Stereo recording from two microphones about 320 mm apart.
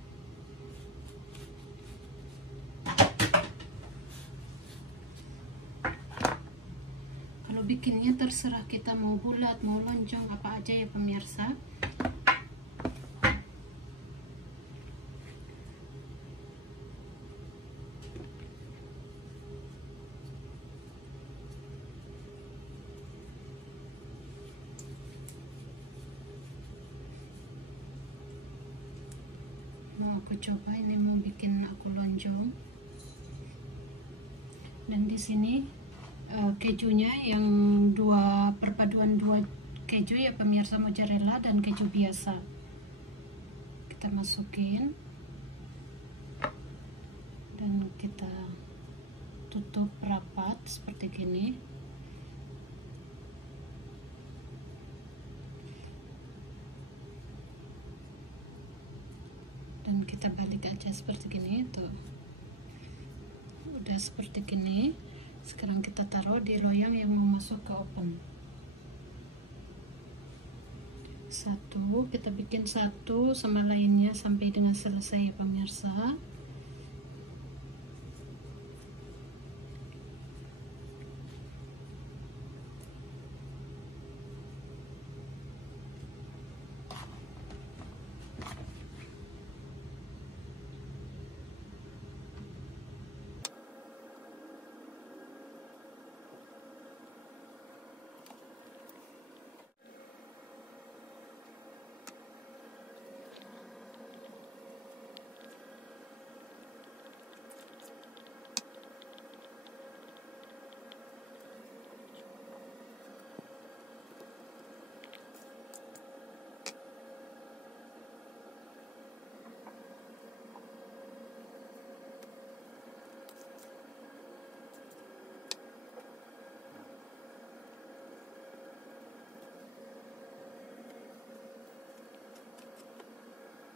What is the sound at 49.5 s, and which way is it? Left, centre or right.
Speech, right.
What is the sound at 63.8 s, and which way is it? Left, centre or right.
A woman's voice, centre.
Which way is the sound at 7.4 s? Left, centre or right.
Right.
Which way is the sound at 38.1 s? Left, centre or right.
Right.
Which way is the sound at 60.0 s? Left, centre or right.
Right.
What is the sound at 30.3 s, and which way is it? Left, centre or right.
A woman's voice, right.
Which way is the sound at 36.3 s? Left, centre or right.
Right.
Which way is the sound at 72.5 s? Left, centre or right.
Right.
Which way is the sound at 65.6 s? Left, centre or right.
Centre.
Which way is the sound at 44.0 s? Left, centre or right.
Right.